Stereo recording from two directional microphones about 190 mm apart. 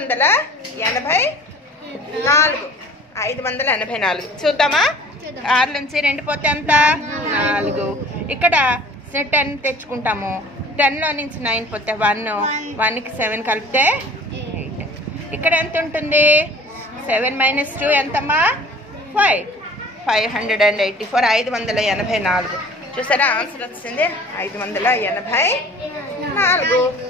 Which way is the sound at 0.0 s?
10° left (ahead or behind).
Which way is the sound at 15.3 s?
10° right (ahead or behind).